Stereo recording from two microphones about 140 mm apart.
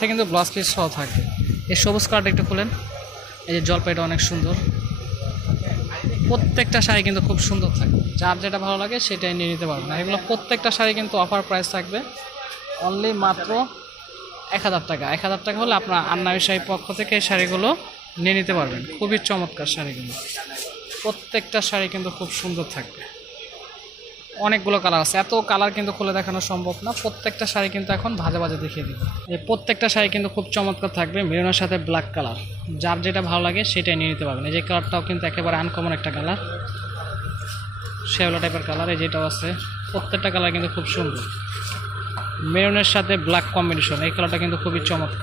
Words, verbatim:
কিন্তু blouse piece সহ থাকবে। এই সবুজ কালারটা একটু খুলেন, এই যে জলপাইটা অনেক সুন্দর। প্রত্যেকটা শাড়ি কিন্তু খুব সুন্দর থাকবে, যার যেটা ভালো লাগে সেটাই নিয়ে নিতে পারবেন। এগুলো প্রত্যেকটা শাড়ি কিন্তু অফার প্রাইস থাকবে অনলি মাত্র এক হাজার টাকা। এক হাজার টাকা হলে আপনার আন্নাবি শাড়ির পক্ষ থেকে এই শাড়িগুলো নিয়ে নিতে পারবেন। খুবই চমৎকার শাড়িগুলো, প্রত্যেকটা শাড়ি কিন্তু খুব সুন্দর থাকবে। অনেকগুলো কালার আছে, এত কালার কিন্তু খুলে দেখানো সম্ভব না। প্রত্যেকটা শাড়ি কিন্তু এখন ভাজে ভাজে দেখিয়ে দিব। এই প্রত্যেকটা শাড়ি কিন্তু খুব চমৎকার থাকবে, মেরুনের সাথে ব্ল্যাক কালার। যার যেটা ভালো লাগে সেটাই নিয়ে নিতে পারবেন। এই যে কালারটাও কিন্তু একেবারে আনকমন একটা কালার, শ্যাওলা টাইপের কালার। এই যেটাও আছে, প্রত্যেকটা কালার কিন্তু খুব সুন্দর। মেরুনের সাথে ব্ল্যাক কম্বিনেশন, এই কালারটা কিন্তু খুবই চমৎকার।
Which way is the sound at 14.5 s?
10° right (ahead or behind).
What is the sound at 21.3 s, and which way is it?
Speech, centre (ahead or behind).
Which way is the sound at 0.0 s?
Centre (ahead or behind).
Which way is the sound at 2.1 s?
10° left (ahead or behind).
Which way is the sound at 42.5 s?
Centre (ahead or behind).